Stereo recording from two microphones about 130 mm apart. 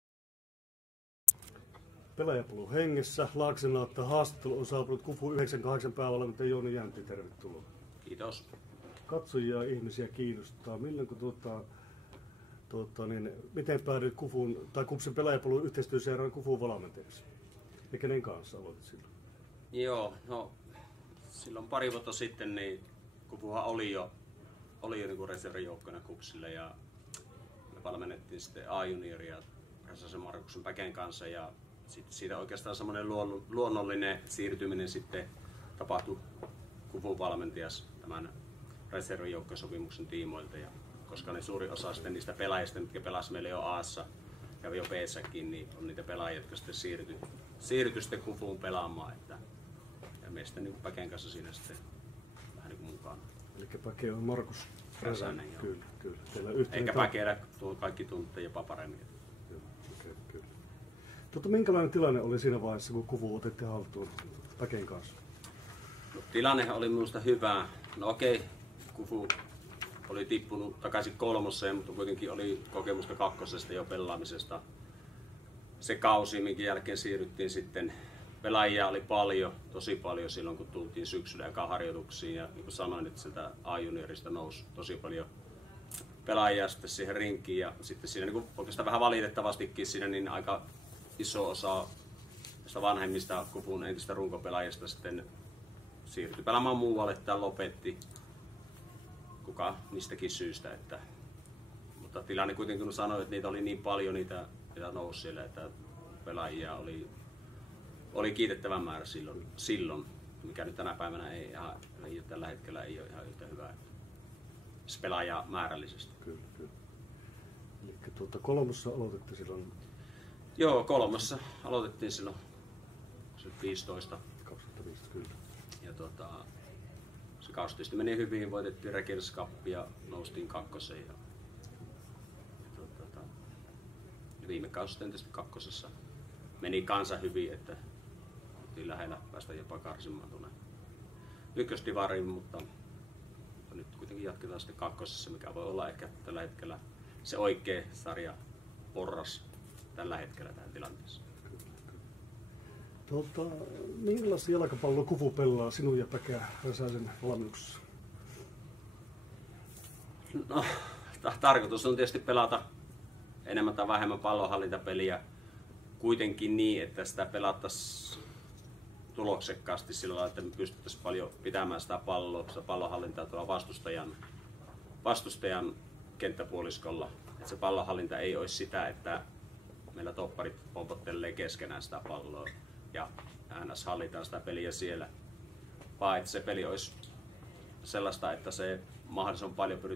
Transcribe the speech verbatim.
Pelaajapallo hengessä. Laaksenilla ottaa haastattelu on saapunut Kufu yhdeksänkymmentäkahdeksan päävalmentaja Jouni Jäntti. Tervetuloa. Kiitos. Katsojia ihmisiä kiinnostaa. Milloin kun tuota, tuota, niin, miten päädyit Kufun tai Kupsin pelaajapallon yhteistyöseuraan Kufun valmentajaksi? Ja kenen kanssa aloitit silloin? Joo, no silloin pari vuotta sitten niin Kufuhan oli jo, oli jo niin reservijoukkona Kupsille ja me valmennettiin sitten A-junioria Rasasen Markuksen Päken kanssa ja sitten siitä oikeastaan semmoinen luonnollinen siirtyminen sitten tapahtui Kufun valmentajas tämän reservijoukkosopimuksen tiimoilta. Ja koska ne suuri osa sitten niistä pelaajista, mitkä pelasivat meillä jo A:ssa ja jo B:ssäkin, niin on niitä pelaajia, jotka sitten siirtyi, siirtyi sitten Kufuun pelaamaan. Että, ja me sitten niin Päken kanssa siinä sitten vähän niin kuin mukana. Eli Päke on Markus Räsänen. Kyllä, kyllä. Eikä Päkeä kaikki tuntee jopa paremmin. Joo, okay, kyllä. Totta, minkälainen tilanne oli siinä vaiheessa, kun Kufu otettiin haltuun Päken kanssa? No, tilannehan oli minusta hyvä. No okei, okay, Kufu oli tippunut takaisin kolmoseen, mutta kuitenkin oli kokemusta kakkosesta jo pelaamisesta. Se kausi, minkä jälkeen siirryttiin sitten, pelaajia oli paljon, tosi paljon silloin kun tultiin syksyllä ekaan harjoituksiin. Ja niin kuin sanoin, että sieltä A-juniorista nousi tosi paljon pelaajia sitten siihen rinkiin. Ja sitten siinä niin kuin oikeastaan vähän valitettavastikin siinä niin aika iso osa vanhemmista Kufun entistä runkopelaajista sitten siirtyi pelaamaan muualle tai lopetti. Kuka mistäkin syystä. Että, mutta tilanne kuitenkin kun sanoin, että niitä oli niin paljon niitä, niitä nousi siellä, että pelaajia oli, oli kiitettävän määrä silloin, silloin, mikä nyt tänä päivänä ei, ihan, ei tällä hetkellä ei ole ihan yhtä hyvää. Se pelaaja määrällisesti. Kyllä, kyllä. Eli tuota, kolmossa aloitettiin silloin? Joo, kolmossa aloitettiin silloin viisitoista. kaksituhattaviisitoista, kyllä. Ja tuota, se kausi tietysti meni hyvin, voitettiin Rekers Cup ja noustiin kakkoseen. Ja, ja tuota, viime kausi sitten tietysti kakkosessa meni kanssa hyvin, että oltiin lähellä päästä jopa karsimaan tuonne ykkösdivariin, mutta, mutta nyt kuitenkin jatketaan sitten kakkosessa, mikä voi olla ehkä tällä hetkellä se oikea sarja porras tällä hetkellä tähän tilanteessa. Tuota, minkälaista jalkapalloa Kufu pelaa sinun ja Päkä Räsäsen valmennuksessa? No, tarkoitus on tietysti pelata enemmän tai vähemmän pallonhallintapeliä kuitenkin niin, että sitä pelattaisiin tuloksekkaasti sillä lailla, että me pystyttäisiin paljon pitämään sitä palloa, sitä pallonhallintaa tuolla vastustajan, vastustajan kenttäpuoliskolla. Että se pallonhallinta ei olisi sitä, että meillä topparit pompottelee keskenään sitä palloa ja ns. Hallitaan sitä peliä siellä, vaan että se peli olisi sellaista, että se mahdollisimman paljon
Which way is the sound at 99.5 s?
Centre (ahead or behind).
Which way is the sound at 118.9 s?
40° left (ahead or behind).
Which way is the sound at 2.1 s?
30° left (ahead or behind).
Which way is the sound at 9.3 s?
30° left (ahead or behind).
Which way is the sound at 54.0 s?
25° left (ahead or behind).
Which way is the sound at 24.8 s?
Centre (ahead or behind).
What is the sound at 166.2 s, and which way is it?
Speech, centre (ahead or behind).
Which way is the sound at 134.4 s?
Centre (ahead or behind).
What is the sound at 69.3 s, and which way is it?
Speech, 30° left (ahead or behind).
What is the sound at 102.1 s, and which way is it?
Speech, centre (ahead or behind).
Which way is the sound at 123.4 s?
Centre (ahead or behind).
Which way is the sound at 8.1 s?
Centre (ahead or behind).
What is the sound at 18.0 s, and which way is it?
Speech, 30° left (ahead or behind).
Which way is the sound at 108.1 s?
Centre (ahead or behind).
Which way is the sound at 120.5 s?
Centre (ahead or behind).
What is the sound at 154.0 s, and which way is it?
Speech, 30° left (ahead or behind).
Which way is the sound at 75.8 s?
Centre (ahead or behind).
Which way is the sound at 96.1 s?
Centre (ahead or behind).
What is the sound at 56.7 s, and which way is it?
Speech, centre (ahead or behind).